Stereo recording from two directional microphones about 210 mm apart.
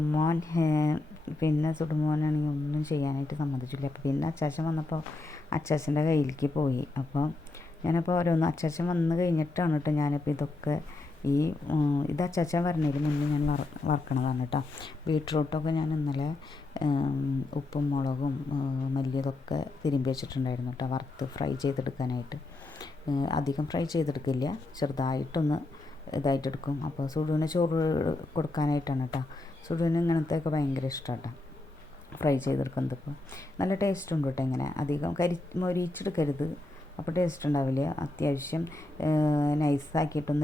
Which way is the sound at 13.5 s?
40° left (ahead or behind).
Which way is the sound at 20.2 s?
20° left (ahead or behind).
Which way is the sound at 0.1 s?
15° left (ahead or behind).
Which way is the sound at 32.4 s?
15° left (ahead or behind).